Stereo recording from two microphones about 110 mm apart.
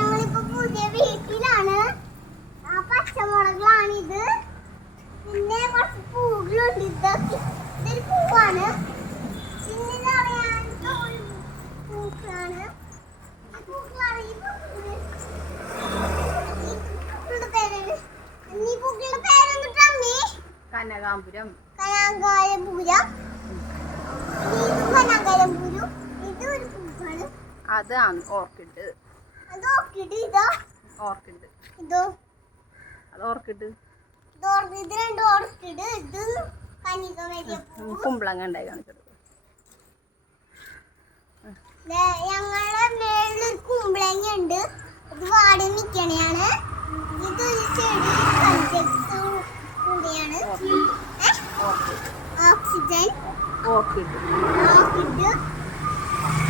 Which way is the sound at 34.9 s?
5° right (ahead or behind).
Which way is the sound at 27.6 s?
30° left (ahead or behind).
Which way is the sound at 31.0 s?
35° left (ahead or behind).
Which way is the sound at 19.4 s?
5° right (ahead or behind).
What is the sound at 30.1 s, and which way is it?
A child's voice, 5° right (ahead or behind).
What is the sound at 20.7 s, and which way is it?
A woman's voice, 20° left (ahead or behind).